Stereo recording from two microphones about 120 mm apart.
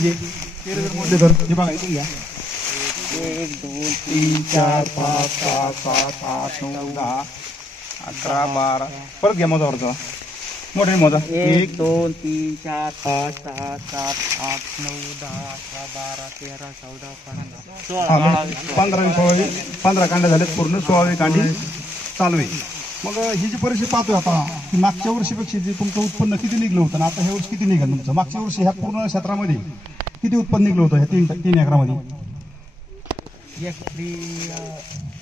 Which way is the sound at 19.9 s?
20° left (ahead or behind).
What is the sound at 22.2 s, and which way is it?
A man's voice, centre (ahead or behind).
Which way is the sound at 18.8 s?
30° left (ahead or behind).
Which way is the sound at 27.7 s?
Centre (ahead or behind).